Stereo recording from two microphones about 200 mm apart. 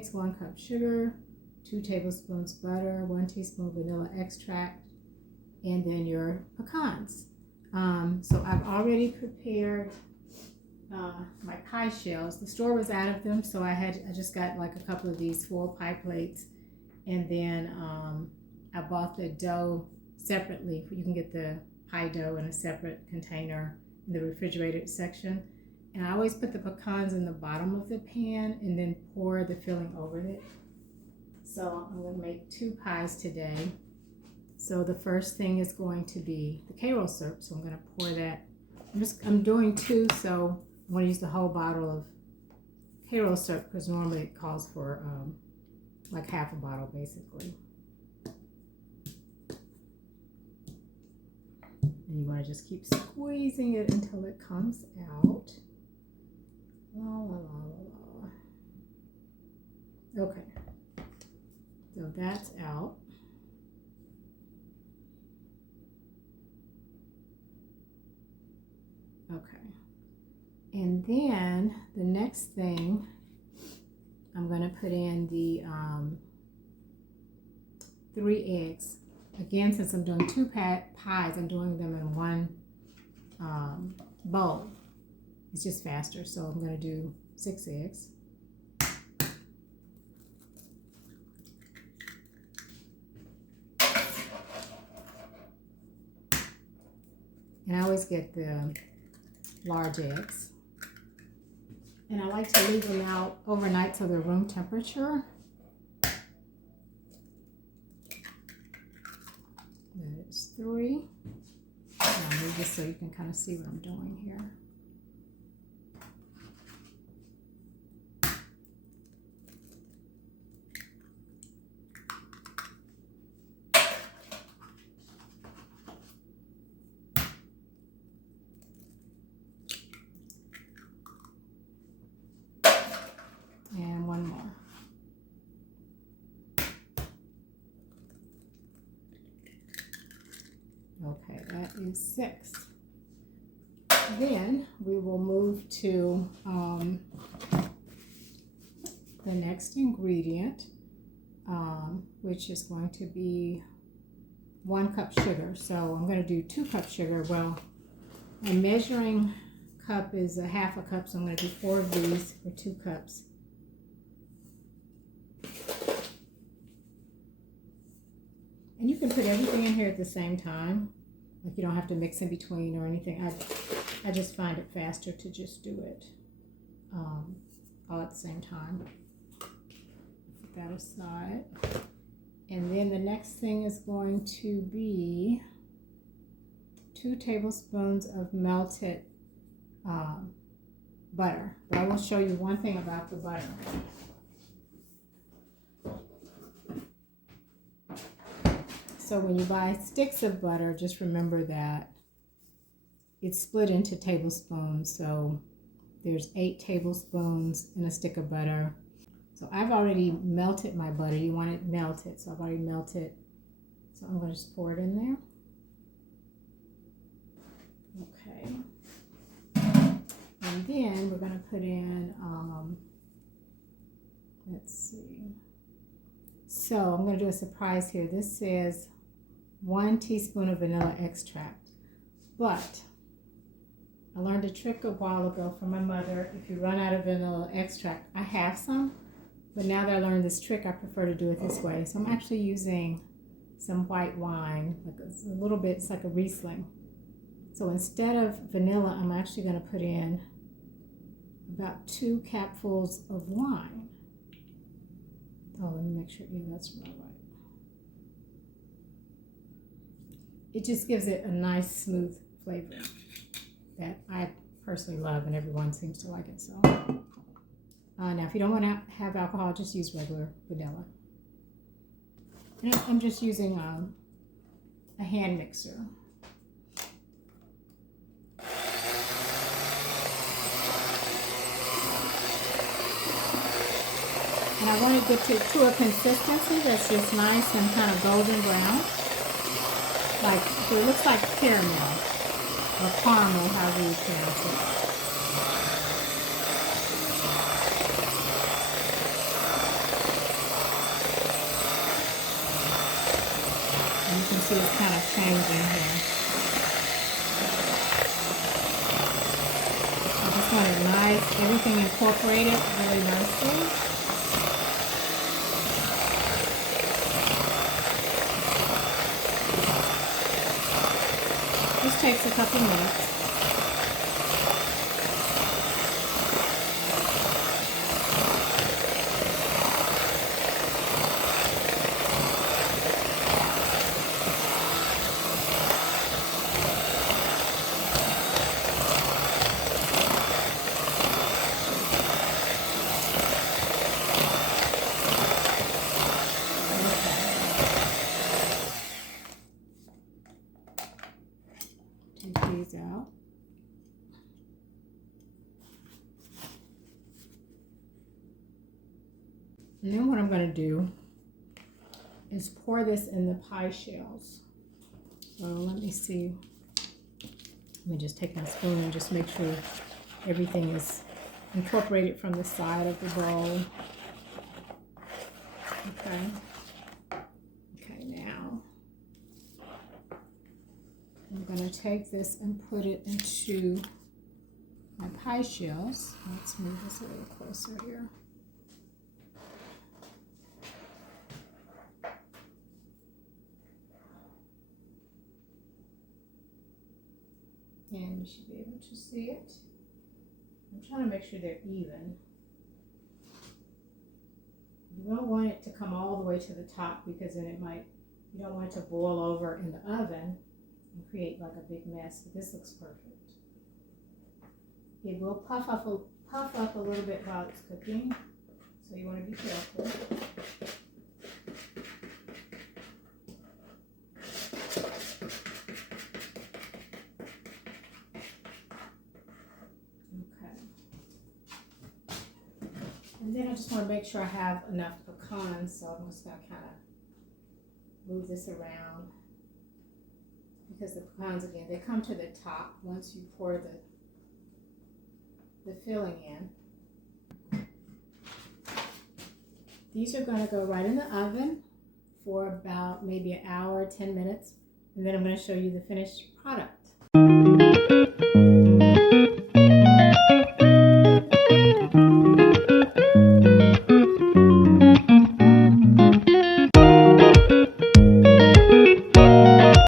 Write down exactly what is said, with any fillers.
one cup sugar, two tablespoons butter, one teaspoon vanilla extract, and then your pecans. Um, so I've already prepared uh, my pie shells. The store was out of them, so I had I just got like a couple of these foil pie plates, and then um, I bought the dough separately. You can get the pie dough in a separate container in the refrigerated section. And I always put the pecans in the bottom of the pan and then pour the filling over it. So I'm going to make two pies today. So the first thing is going to be the Karo syrup. So I'm going to pour that. I'm just I'm doing two, so I'm going to use the whole bottle of Karo syrup because normally it calls for um, like half a bottle basically. And you want to just keep squeezing it until it comes out. La, la, la, la, la. Okay, so that's out. Okay, and then the next thing, I'm going to put in the um, three eggs. Again, since I'm doing two pies, I'm doing them in one um, bowl. It's just faster, so I'm going to do six eggs. And I always get the large eggs. And I like to leave them out overnight so they're room temperature. There's three. I'll move this so you can kind of see what I'm doing here. And one more. Okay, that is six. Then we will move to um, the next ingredient, um, which is going to be one cup sugar. So I'm going to do two cups sugar. Well, a measuring cup is a half a cup, so I'm going to do four of these for two cups. And you can put everything in here at the same time. Like you don't have to mix in between or anything. I, I just find it faster to just do it um, all at the same time. Put that aside. And then the next thing is going to be two tablespoons of melted um, butter. But I will show you one thing about the butter. So when you buy sticks of butter, just remember that it's split into tablespoons. So there's eight tablespoons in a stick of butter. So I've already melted my butter. You want it melted, so I've already melted. So I'm going to just pour it in there. Okay. And then we're going to put in, um, let's see. So I'm going to do a surprise here. This says one teaspoon of vanilla extract. But I learned a trick a while ago from my mother. If you run out of vanilla extract, I have some, but now that I learned this trick, I prefer to do it this way. So I'm actually using some white wine, like a little bit, it's like a Riesling. So instead of vanilla, I'm actually going to put in about two capfuls of wine. Oh, let me make sure. Yeah, that's about right. It just gives it a nice, smooth flavor that I personally love, and everyone seems to like it. So, uh, now if you don't want to have alcohol, just use regular vanilla. And I'm just using um, a hand mixer. And I want to get to, to a consistency that's just nice and kind of golden brown. Like, so it looks like caramel or caramel, however you pronounce it. And you can see it's kind of changing here. I just want it nice, everything incorporated really nicely. This takes a couple minutes. These out. And then what I'm going to do is pour this in the pie shells. So let me see. Let me just take my spoon and just make sure everything is incorporated from the side of the bowl. Okay. Okay, now I'm going to take this and put it into my pie shells. Let's move this a little closer here. And you should be able to see it. I'm trying to make sure they're even. You don't want it to come all the way to the top because then it might, you don't want it to boil over in the oven and create like a big mess, but this looks perfect. It will puff up a, puff up a little bit while it's cooking, so you want to be careful. And then I just want to make sure I have enough pecans, so I'm just going to kind of move this around. Because the pecans, again, they come to the top once you pour the, the filling in. These are going to go right in the oven for about maybe an hour, ten minutes. And then I'm going to show you the finished product.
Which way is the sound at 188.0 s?
30° left (ahead or behind).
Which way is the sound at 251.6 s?
30° left (ahead or behind).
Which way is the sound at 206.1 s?
30° left (ahead or behind).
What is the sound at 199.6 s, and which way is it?
Speech, 30° left (ahead or behind).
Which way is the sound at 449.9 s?
25° left (ahead or behind).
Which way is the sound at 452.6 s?
30° left (ahead or behind).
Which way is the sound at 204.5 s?
35° left (ahead or behind).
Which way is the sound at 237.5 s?
30° left (ahead or behind).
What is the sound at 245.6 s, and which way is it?
Speech, 30° left (ahead or behind).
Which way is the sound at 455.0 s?
25° left (ahead or behind).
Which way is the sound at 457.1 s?
Centre (ahead or behind).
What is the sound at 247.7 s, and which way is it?
Speech, 30° left (ahead or behind).